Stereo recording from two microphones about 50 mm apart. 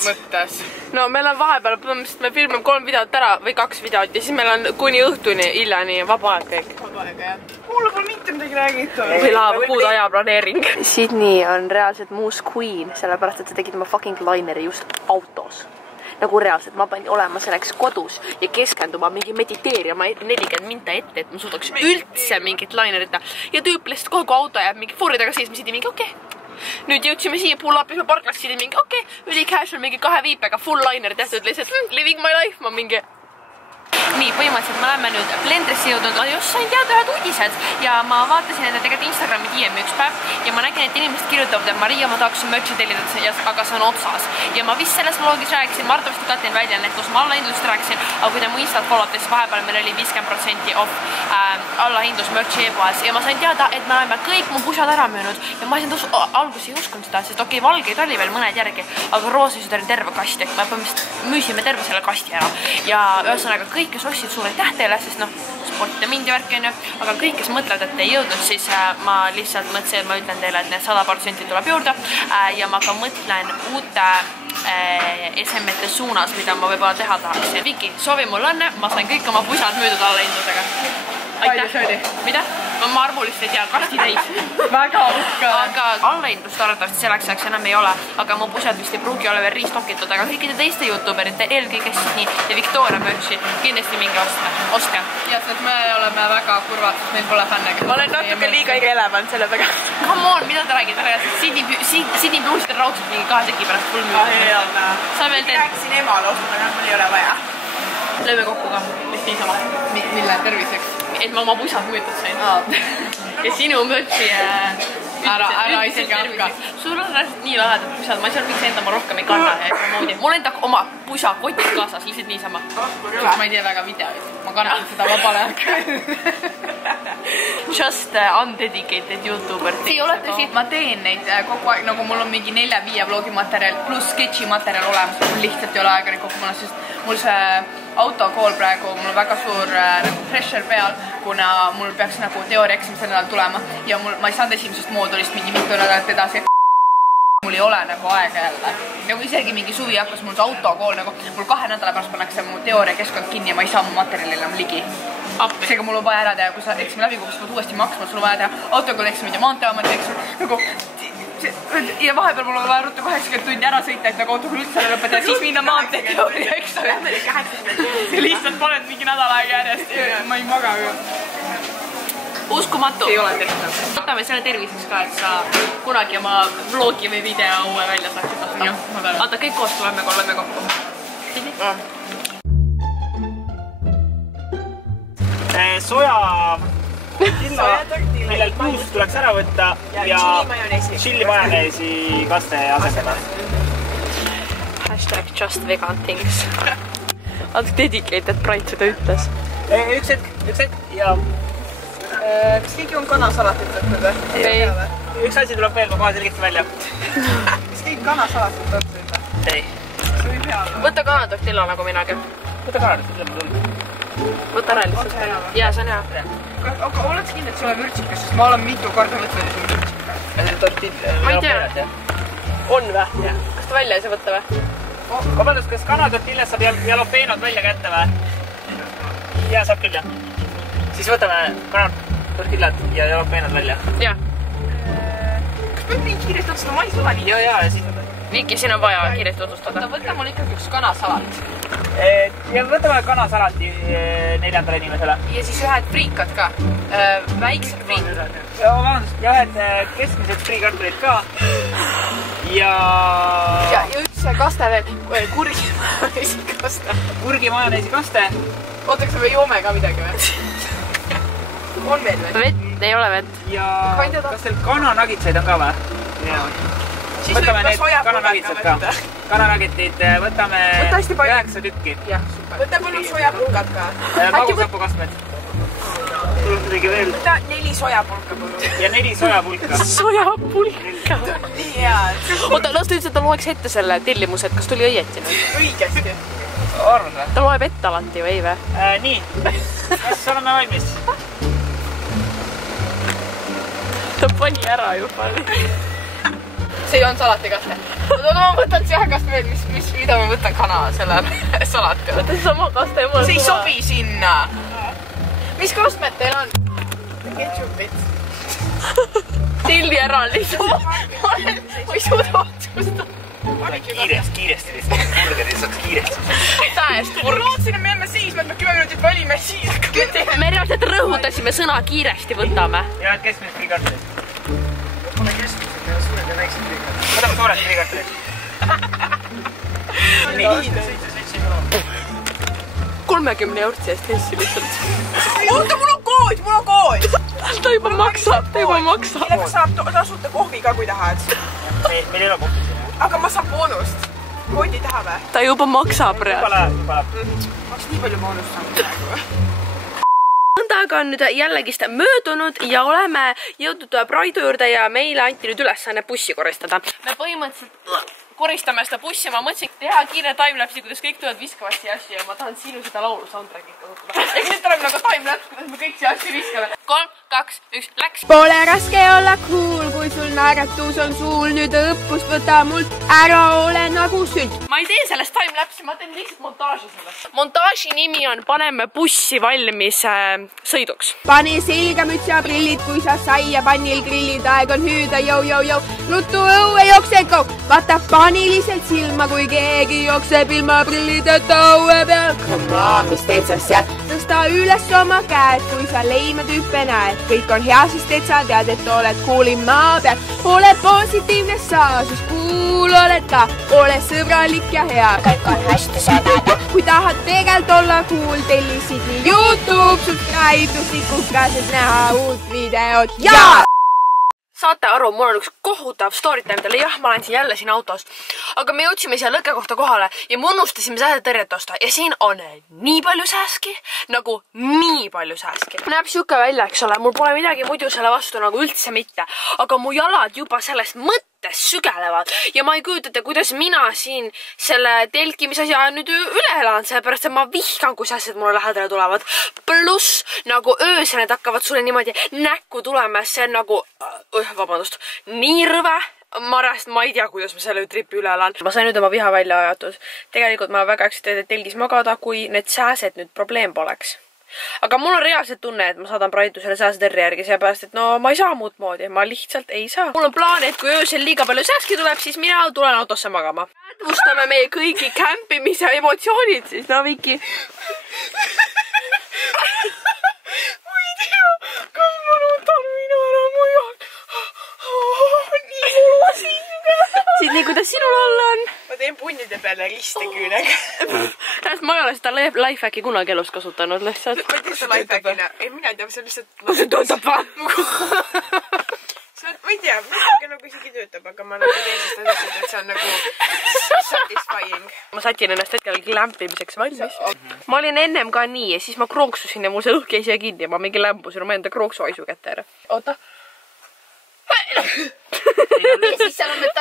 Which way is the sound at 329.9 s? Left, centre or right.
Centre.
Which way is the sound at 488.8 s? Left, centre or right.
Left.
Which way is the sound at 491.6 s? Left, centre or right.
Right.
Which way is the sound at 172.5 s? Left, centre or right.
Centre.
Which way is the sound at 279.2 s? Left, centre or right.
Centre.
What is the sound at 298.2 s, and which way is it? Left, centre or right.
Speech, centre.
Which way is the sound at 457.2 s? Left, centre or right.
Centre.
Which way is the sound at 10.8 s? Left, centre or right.
Left.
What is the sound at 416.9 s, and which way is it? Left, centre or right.
Speech, centre.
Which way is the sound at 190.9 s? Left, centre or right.
Left.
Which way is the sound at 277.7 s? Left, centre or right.
Centre.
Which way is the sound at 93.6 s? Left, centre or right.
Centre.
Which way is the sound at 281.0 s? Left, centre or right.
Centre.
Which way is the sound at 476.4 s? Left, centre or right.
Right.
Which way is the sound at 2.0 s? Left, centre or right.
Centre.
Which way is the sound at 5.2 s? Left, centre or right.
Centre.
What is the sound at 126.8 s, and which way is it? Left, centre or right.
Music, right.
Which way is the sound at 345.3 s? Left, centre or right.
Centre.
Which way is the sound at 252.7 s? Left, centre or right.
Centre.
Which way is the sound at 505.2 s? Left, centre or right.
Right.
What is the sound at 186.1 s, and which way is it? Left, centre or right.
Speech, centre.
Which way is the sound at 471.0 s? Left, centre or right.
Centre.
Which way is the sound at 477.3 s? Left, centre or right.
Right.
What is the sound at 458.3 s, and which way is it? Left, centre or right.
Speech, centre.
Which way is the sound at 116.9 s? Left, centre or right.
Centre.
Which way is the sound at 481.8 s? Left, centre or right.
Centre.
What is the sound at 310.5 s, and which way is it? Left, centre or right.
Speech, left.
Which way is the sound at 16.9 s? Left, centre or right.
Left.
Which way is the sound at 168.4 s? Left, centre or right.
Centre.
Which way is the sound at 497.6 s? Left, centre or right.
Centre.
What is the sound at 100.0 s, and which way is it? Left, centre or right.
Speech, centre.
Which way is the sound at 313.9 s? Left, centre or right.
Centre.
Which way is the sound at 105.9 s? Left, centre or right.
Right.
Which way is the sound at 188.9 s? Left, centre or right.
Left.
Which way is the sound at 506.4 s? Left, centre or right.
Centre.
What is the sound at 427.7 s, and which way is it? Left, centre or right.
Speech, right.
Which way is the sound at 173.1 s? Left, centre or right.
Centre.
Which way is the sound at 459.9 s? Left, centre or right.
Centre.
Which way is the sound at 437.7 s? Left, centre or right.
Centre.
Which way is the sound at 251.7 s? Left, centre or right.
Right.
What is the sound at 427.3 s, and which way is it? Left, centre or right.
Speech, right.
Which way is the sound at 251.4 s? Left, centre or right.
Right.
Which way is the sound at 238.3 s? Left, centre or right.
Centre.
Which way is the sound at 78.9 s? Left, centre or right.
Centre.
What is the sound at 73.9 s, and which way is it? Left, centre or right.
Speech, centre.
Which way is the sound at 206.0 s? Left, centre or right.
Left.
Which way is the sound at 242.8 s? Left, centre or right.
Left.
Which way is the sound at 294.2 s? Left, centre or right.
Centre.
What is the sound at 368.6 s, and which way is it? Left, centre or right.
A woman's voice, centre.